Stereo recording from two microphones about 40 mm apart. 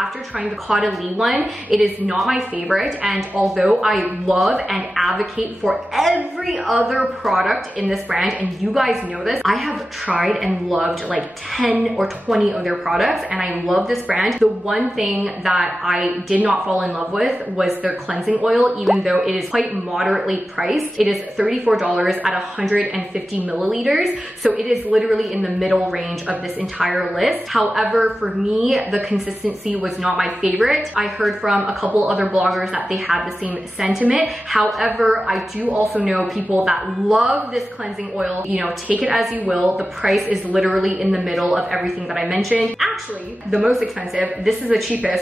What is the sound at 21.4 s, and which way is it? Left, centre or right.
Speech, right.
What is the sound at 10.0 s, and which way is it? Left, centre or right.
Speech, right.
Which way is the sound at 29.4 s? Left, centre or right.
Right.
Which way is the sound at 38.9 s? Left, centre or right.
Right.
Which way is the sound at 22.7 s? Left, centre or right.
Right.